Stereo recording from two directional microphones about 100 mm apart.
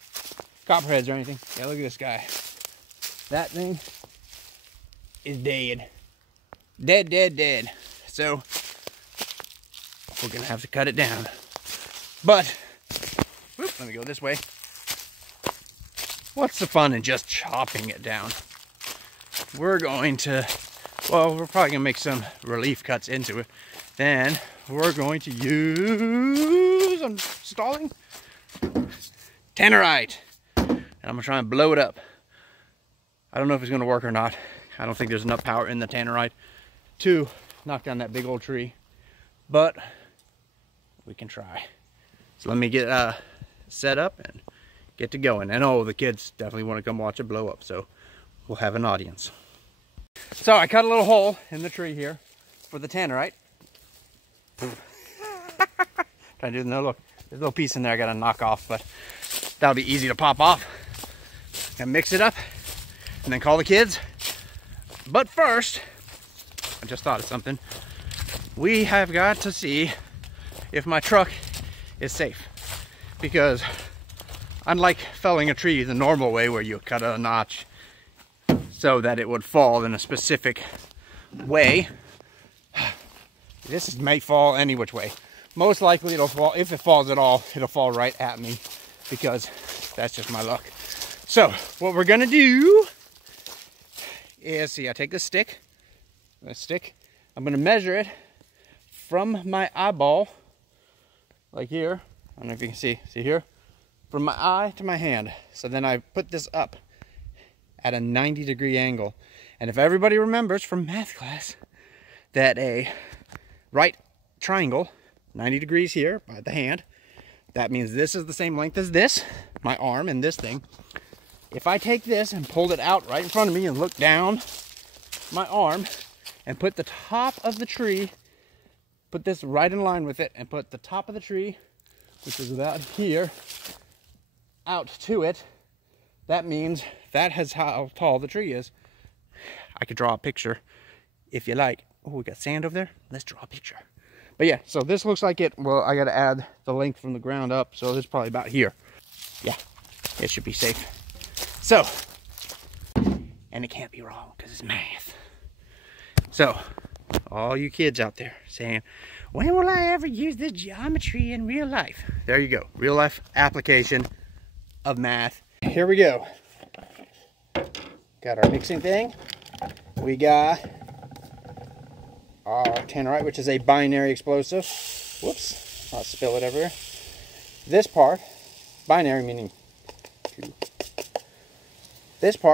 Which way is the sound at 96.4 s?
55° right (ahead or behind).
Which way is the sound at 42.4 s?
10° right (ahead or behind).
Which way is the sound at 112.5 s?
25° right (ahead or behind).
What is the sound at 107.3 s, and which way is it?
A man's voice, 75° right (ahead or behind).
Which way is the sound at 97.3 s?
20° right (ahead or behind).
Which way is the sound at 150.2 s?
15° right (ahead or behind).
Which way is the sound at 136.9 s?
85° right.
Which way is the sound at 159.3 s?
30° right (ahead or behind).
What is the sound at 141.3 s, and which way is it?
Speech, 40° right (ahead or behind).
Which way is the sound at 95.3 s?
35° right (ahead or behind).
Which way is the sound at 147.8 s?
25° right (ahead or behind).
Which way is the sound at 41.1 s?
20° right (ahead or behind).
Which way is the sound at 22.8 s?
Centre (ahead or behind).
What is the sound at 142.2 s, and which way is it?
Speech, 25° right (ahead or behind).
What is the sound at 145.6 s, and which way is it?
Speech, 35° right (ahead or behind).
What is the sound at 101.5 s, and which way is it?
Speech, 15° right (ahead or behind).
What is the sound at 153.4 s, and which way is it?
Speech, 20° right (ahead or behind).